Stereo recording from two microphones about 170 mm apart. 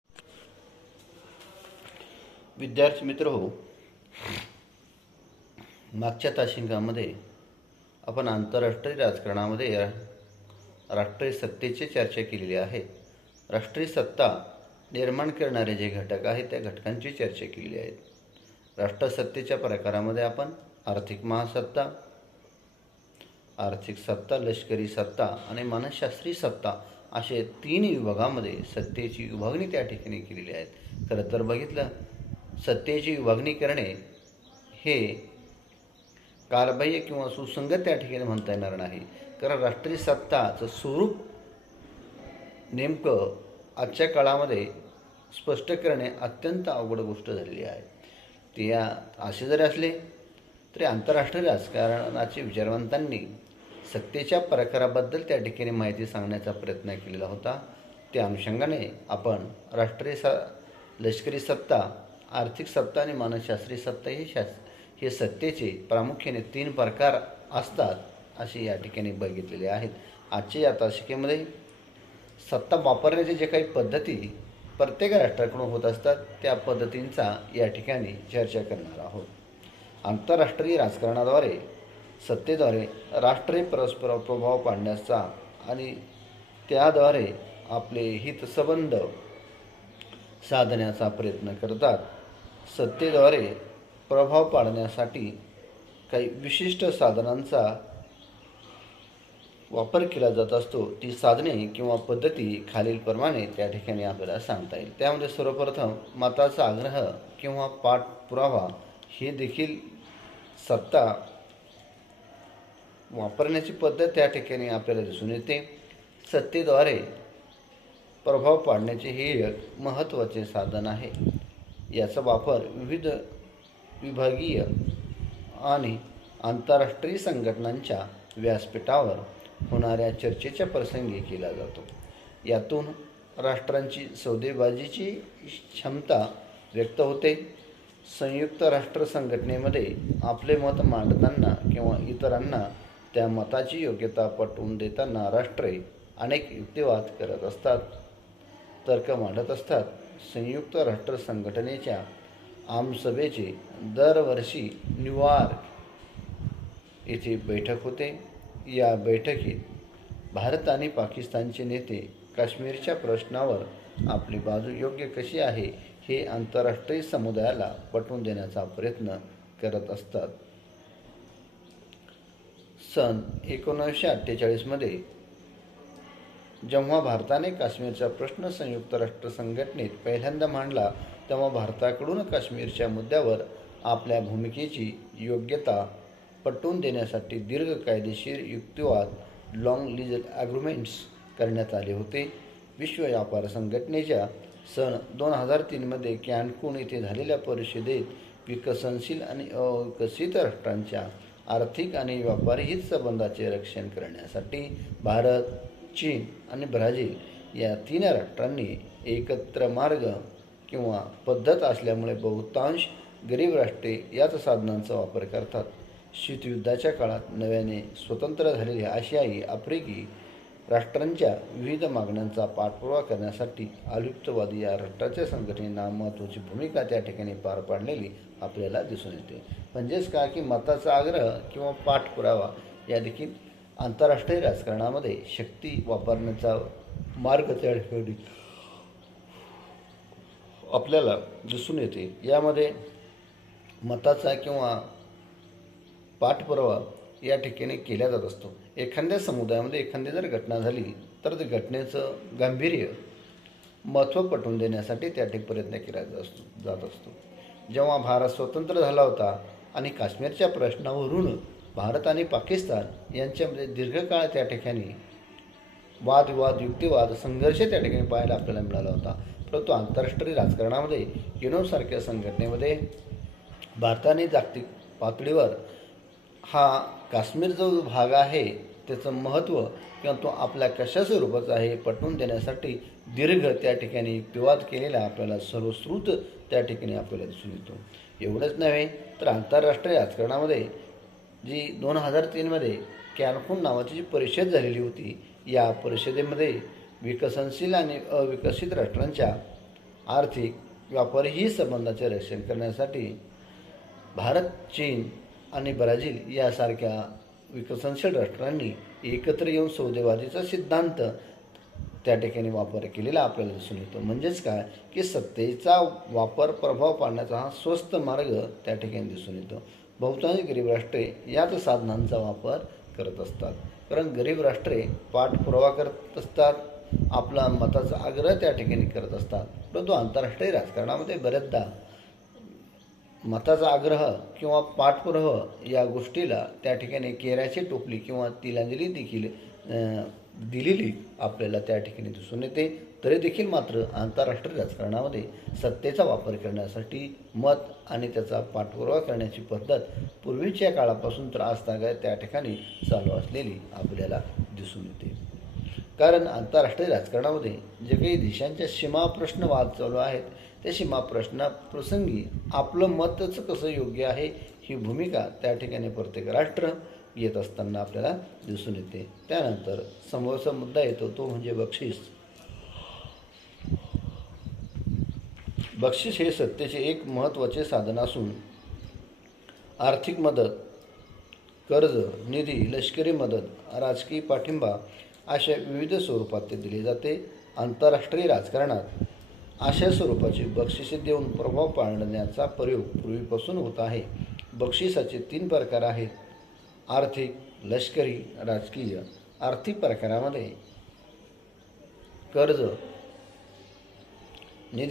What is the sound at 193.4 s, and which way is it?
Speech, centre (ahead or behind).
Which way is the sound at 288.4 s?
Centre (ahead or behind).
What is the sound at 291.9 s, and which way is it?
Speech, centre (ahead or behind).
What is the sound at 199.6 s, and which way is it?
Speech, 20° left (ahead or behind).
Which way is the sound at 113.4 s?
Centre (ahead or behind).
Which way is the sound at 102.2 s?
Centre (ahead or behind).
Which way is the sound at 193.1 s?
20° left (ahead or behind).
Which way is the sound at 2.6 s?
Centre (ahead or behind).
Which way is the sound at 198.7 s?
Centre (ahead or behind).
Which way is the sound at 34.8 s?
5° right (ahead or behind).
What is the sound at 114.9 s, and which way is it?
A man's voice, 5° right (ahead or behind).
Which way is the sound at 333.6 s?
Centre (ahead or behind).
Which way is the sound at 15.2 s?
5° right (ahead or behind).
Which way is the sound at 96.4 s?
Centre (ahead or behind).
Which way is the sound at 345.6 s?
Centre (ahead or behind).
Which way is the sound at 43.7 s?
5° right (ahead or behind).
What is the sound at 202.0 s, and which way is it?
Speech, centre (ahead or behind).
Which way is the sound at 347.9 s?
Centre (ahead or behind).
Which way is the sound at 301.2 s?
Centre (ahead or behind).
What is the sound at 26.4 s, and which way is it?
Speech, 25° left (ahead or behind).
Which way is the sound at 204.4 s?
15° left (ahead or behind).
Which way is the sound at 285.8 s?
Centre (ahead or behind).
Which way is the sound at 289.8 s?
20° left (ahead or behind).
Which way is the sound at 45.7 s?
5° right (ahead or behind).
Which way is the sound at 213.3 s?
5° right (ahead or behind).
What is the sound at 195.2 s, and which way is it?
Speech, 20° left (ahead or behind).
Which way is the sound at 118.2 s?
25° left (ahead or behind).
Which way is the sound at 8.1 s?
5° right (ahead or behind).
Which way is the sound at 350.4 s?
Centre (ahead or behind).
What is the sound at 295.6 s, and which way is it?
Speech, centre (ahead or behind).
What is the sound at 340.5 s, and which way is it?
Speech, centre (ahead or behind).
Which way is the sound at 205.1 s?
Centre (ahead or behind).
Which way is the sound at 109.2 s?
5° left (ahead or behind).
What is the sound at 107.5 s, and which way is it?
A man's voice, 15° left (ahead or behind).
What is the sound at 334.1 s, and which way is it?
Speech, 25° left (ahead or behind).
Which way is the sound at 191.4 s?
Centre (ahead or behind).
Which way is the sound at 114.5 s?
20° left (ahead or behind).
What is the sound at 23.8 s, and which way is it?
Speech, centre (ahead or behind).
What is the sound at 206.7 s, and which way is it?
Speech, centre (ahead or behind).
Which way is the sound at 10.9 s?
Centre (ahead or behind).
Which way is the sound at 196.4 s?
Centre (ahead or behind).